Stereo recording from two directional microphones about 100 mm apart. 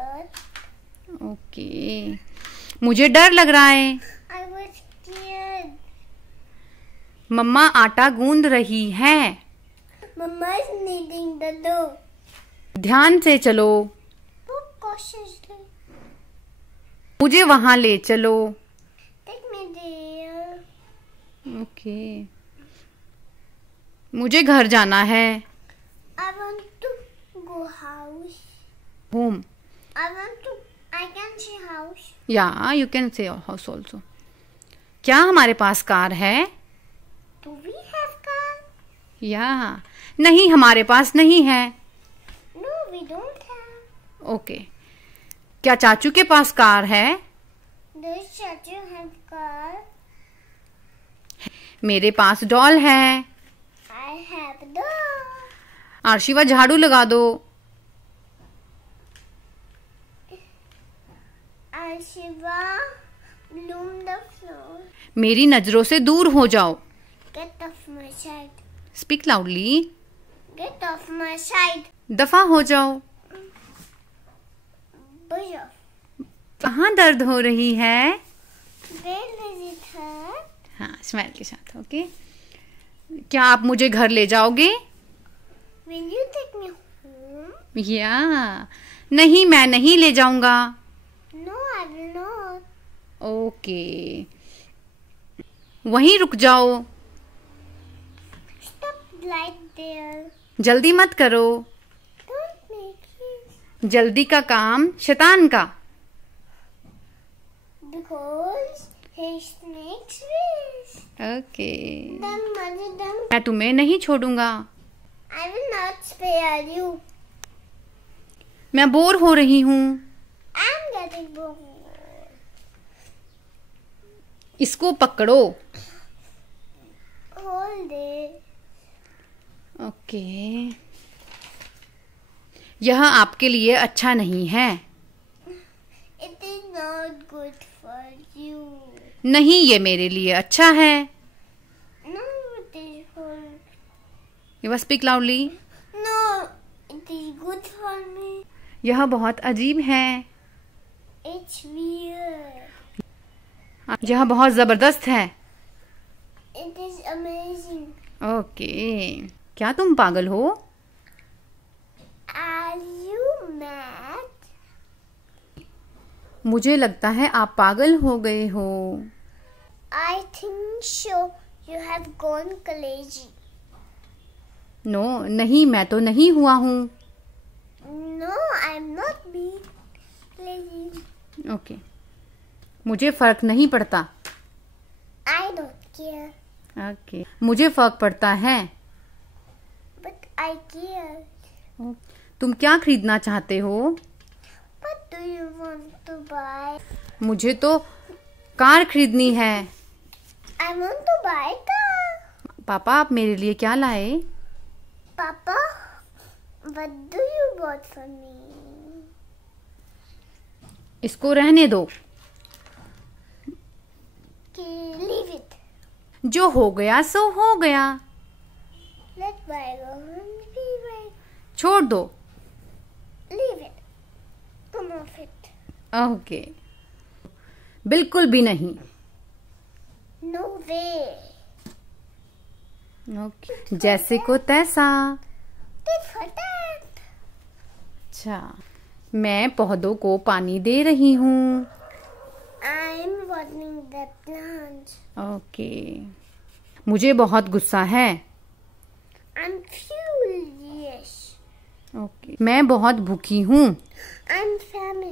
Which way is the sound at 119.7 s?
30° left (ahead or behind).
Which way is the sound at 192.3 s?
20° left (ahead or behind).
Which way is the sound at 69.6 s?
5° left (ahead or behind).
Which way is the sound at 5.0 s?
25° left (ahead or behind).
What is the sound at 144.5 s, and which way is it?
A woman's voice, 10° left (ahead or behind).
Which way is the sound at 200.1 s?
20° left (ahead or behind).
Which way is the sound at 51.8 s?
20° left (ahead or behind).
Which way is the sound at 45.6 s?
25° left (ahead or behind).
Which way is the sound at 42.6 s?
25° left (ahead or behind).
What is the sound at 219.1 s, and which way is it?
A child's voice, 25° right (ahead or behind).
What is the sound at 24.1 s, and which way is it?
Speech, 5° right (ahead or behind).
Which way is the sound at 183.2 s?
30° left (ahead or behind).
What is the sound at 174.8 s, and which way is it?
A woman's voice, 20° left (ahead or behind).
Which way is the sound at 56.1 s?
30° left (ahead or behind).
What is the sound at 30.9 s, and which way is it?
A child's voice, 20° left (ahead or behind).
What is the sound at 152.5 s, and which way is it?
Babbling, 10° left (ahead or behind).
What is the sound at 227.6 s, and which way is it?
Speech, 20° left (ahead or behind).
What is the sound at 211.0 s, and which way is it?
A woman's voice, centre (ahead or behind).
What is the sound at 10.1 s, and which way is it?
A woman's voice, 20° left (ahead or behind).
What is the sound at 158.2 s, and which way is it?
A woman's voice, centre (ahead or behind).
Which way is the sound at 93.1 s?
5° right (ahead or behind).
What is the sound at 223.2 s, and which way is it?
Babbling, 10° left (ahead or behind).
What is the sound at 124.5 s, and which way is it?
A woman's voice, 30° right (ahead or behind).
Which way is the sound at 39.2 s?
Centre (ahead or behind).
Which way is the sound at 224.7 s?
15° right (ahead or behind).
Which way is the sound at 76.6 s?
20° left (ahead or behind).